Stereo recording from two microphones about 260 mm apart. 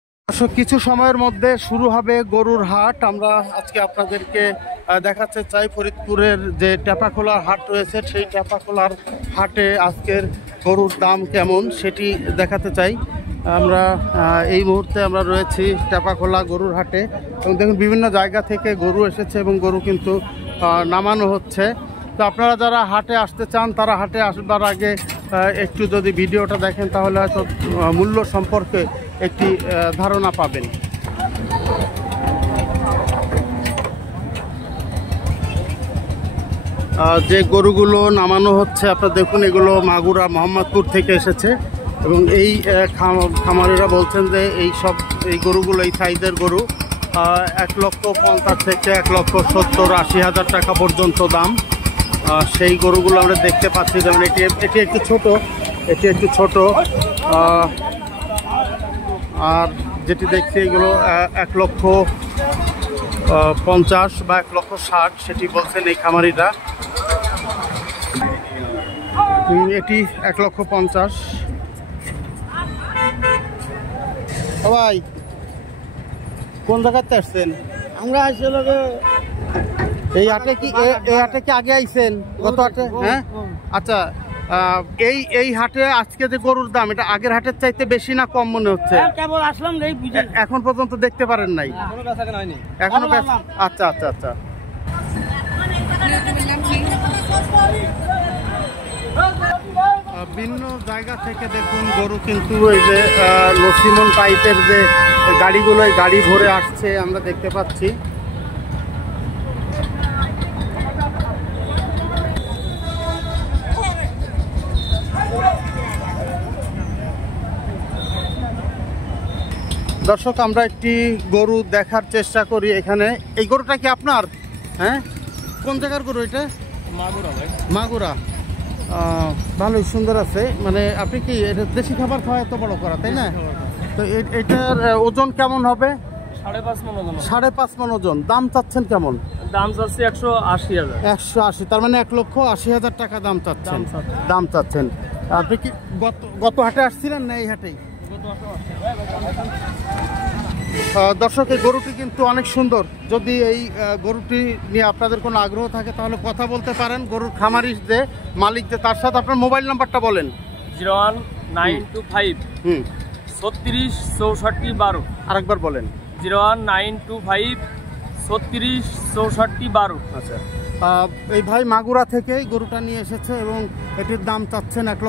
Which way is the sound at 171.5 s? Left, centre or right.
Centre.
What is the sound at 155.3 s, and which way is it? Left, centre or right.
Speech, centre.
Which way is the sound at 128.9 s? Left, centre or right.
Centre.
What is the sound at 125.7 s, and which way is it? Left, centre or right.
Speech, centre.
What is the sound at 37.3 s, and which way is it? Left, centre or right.
Speech, left.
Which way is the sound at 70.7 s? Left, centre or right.
Left.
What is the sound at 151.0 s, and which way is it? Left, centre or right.
Speech, centre.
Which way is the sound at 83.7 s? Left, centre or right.
Centre.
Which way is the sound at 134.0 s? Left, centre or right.
Centre.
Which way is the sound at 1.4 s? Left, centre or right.
Left.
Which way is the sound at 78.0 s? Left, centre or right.
Centre.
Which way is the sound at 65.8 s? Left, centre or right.
Centre.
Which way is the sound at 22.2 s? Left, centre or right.
Centre.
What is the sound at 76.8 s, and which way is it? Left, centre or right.
Speech, right.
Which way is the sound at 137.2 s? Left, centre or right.
Centre.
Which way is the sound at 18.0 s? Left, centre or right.
Centre.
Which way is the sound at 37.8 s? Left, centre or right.
Centre.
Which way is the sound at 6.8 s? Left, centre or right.
Left.